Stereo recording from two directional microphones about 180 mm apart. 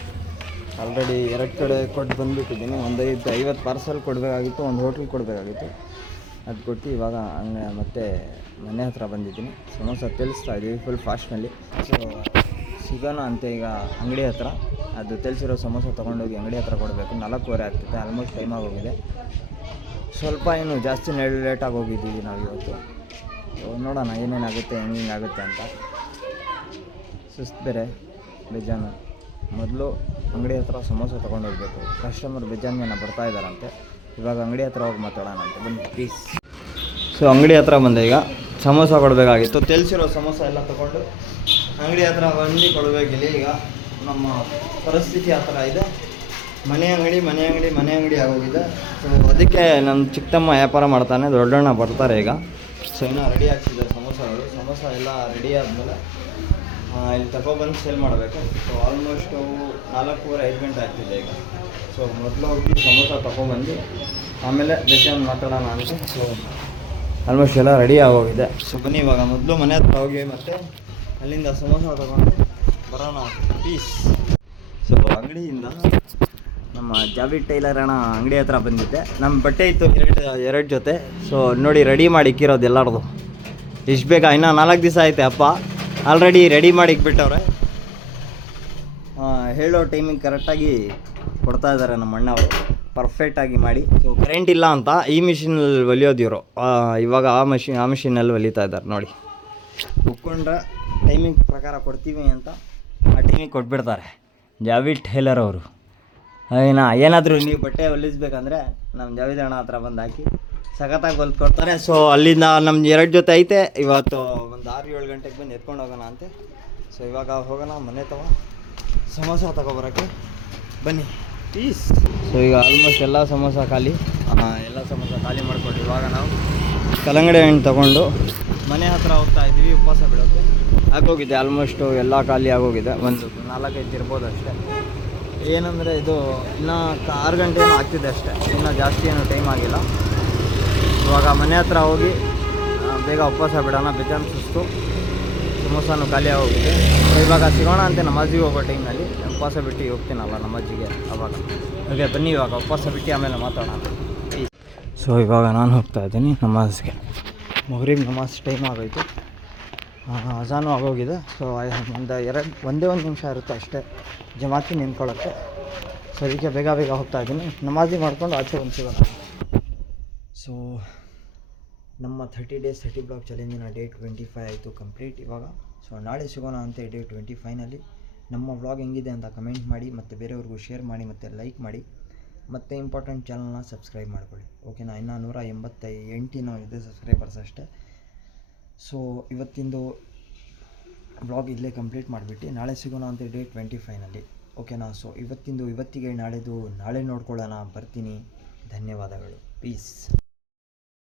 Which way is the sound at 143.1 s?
15° left (ahead or behind).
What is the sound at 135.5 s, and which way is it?
Speech, 20° left (ahead or behind).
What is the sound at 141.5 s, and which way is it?
Speech, 15° left (ahead or behind).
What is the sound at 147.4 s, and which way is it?
Speech, 10° left (ahead or behind).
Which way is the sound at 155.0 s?
10° right (ahead or behind).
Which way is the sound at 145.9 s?
10° left (ahead or behind).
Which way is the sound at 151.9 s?
Centre (ahead or behind).